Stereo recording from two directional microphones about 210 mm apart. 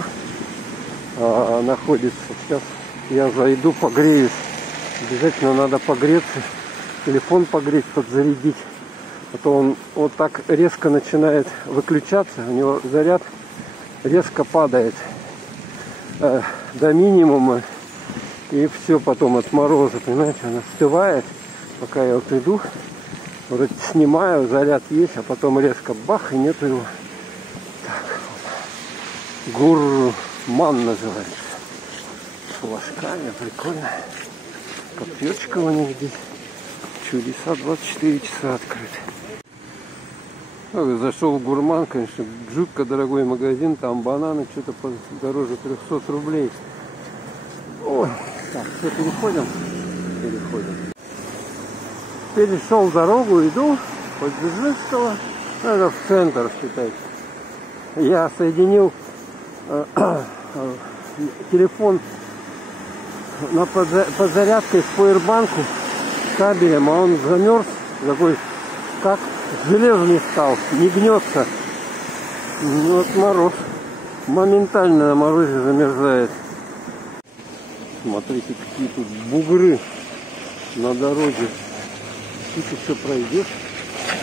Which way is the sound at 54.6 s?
20° right (ahead or behind).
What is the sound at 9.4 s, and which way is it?
Speech, centre (ahead or behind).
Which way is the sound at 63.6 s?
5° left (ahead or behind).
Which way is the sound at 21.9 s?
10° left (ahead or behind).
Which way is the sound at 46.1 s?
5° left (ahead or behind).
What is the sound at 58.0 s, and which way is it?
Speech, 10° left (ahead or behind).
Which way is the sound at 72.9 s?
5° left (ahead or behind).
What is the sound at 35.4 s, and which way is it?
Speech, 10° left (ahead or behind).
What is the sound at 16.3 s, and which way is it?
Speech, 20° left (ahead or behind).